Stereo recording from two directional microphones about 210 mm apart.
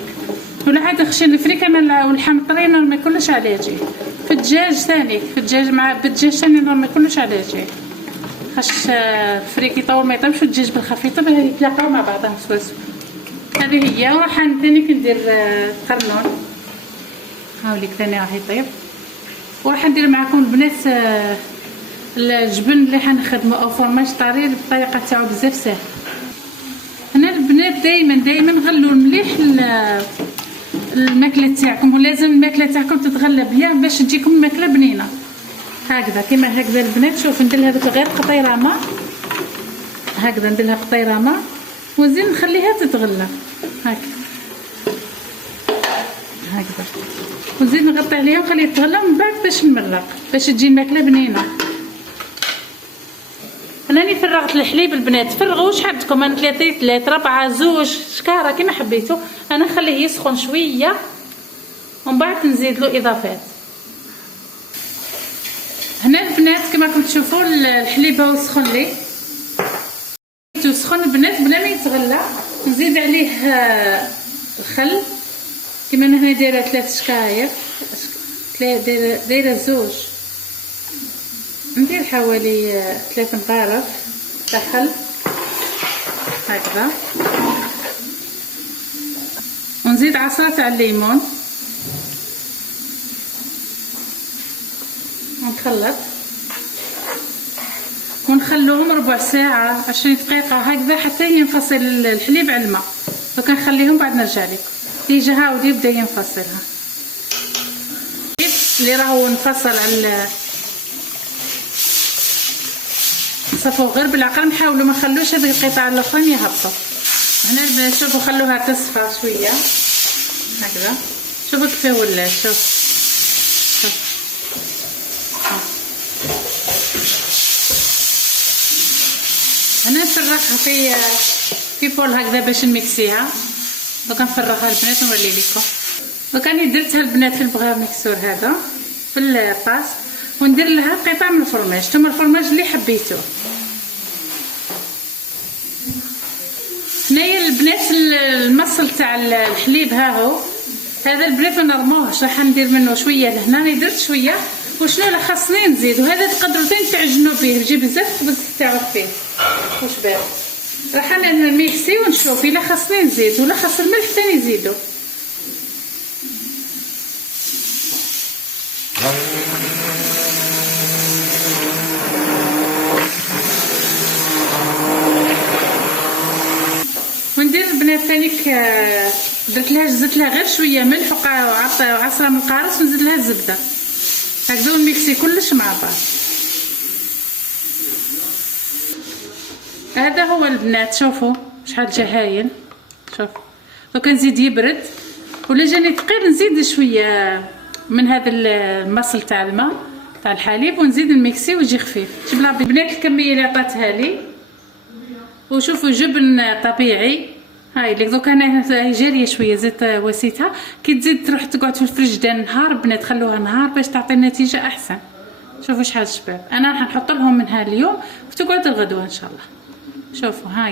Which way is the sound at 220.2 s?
50° right (ahead or behind).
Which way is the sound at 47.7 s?
45° right (ahead or behind).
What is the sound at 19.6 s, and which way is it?
A woman's voice, 45° right (ahead or behind).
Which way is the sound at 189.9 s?
55° right (ahead or behind).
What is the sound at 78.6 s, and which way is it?
A man's voice, 45° right (ahead or behind).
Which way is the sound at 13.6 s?
50° right (ahead or behind).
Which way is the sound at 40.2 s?
45° right (ahead or behind).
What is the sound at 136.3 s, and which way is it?
Speech, 55° right (ahead or behind).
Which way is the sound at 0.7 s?
50° right (ahead or behind).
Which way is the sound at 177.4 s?
55° right (ahead or behind).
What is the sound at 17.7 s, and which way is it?
A woman's voice, 45° right (ahead or behind).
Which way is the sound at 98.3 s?
50° right (ahead or behind).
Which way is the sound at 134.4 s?
55° right (ahead or behind).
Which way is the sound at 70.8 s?
55° right (ahead or behind).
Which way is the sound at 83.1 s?
45° right (ahead or behind).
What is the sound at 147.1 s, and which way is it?
Speech, 55° right (ahead or behind).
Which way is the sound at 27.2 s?
45° right (ahead or behind).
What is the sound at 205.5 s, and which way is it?
A woman's voice, 55° right (ahead or behind).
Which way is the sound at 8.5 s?
50° right (ahead or behind).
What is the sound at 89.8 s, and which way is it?
Speech, 55° right (ahead or behind).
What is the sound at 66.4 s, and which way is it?
A man's voice, 50° right (ahead or behind).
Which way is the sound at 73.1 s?
45° right (ahead or behind).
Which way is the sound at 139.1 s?
55° right (ahead or behind).